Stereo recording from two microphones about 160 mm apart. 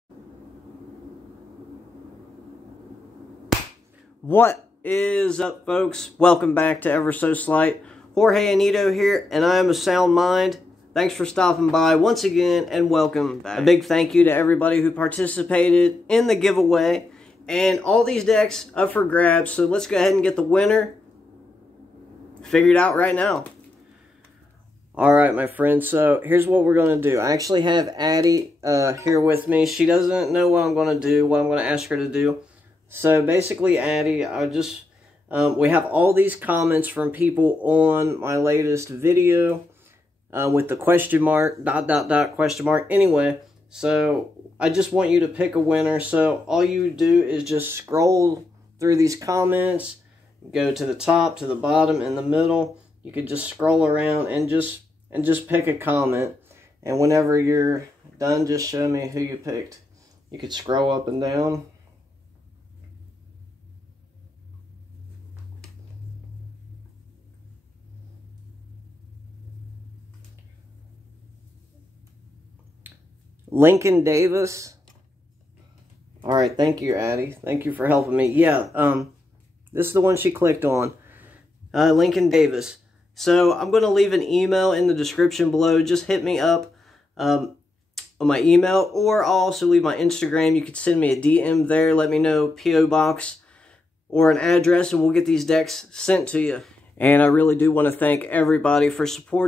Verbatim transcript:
What is up, folks? Welcome back to Ever So Slight. Jorge Anito here, and I am a sound mind. Thanks for stopping by once again, and welcome back. A big thank you to everybody who participated in the giveaway, and all these decks up for grabs. So let's go ahead and get the winner figured out right now. Alright, my friends, so here's what we're going to do. I actually have Addie uh, here with me. She doesn't know what I'm going to do, what I'm going to ask her to do. So basically, Addie, I just, um, we have all these comments from people on my latest video uh, with the question mark, dot, dot, dot, question mark. Anyway, so I just want you to pick a winner. So all you do is just scroll through these comments, go to the top, to the bottom, in the middle. You could just scroll around and just, and just pick a comment. And whenever you're done, just show me who you picked. You could scroll up and down. Lincoln Davis. All right, thank you, Addie. Thank you for helping me. Yeah, um, this is the one she clicked on. Uh, Lincoln Davis. So I'm going to leave an email in the description below. Just hit me up um, on my email, or I'll also leave my Instagram. You could send me a D M there. Let me know P O box or an address, and we'll get these decks sent to you. And I really do want to thank everybody for supporting.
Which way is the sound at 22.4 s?
5° left (ahead or behind).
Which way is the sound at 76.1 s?
25° right (ahead or behind).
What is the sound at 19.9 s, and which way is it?
Speech, 5° left (ahead or behind).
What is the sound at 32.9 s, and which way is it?
Speech, 15° right (ahead or behind).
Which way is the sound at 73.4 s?
15° right (ahead or behind).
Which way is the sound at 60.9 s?
20° right (ahead or behind).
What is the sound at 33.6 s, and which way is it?
Speech, 5° right (ahead or behind).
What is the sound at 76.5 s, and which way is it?
Speech, 25° right (ahead or behind).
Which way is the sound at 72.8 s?
10° right (ahead or behind).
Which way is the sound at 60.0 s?
25° right (ahead or behind).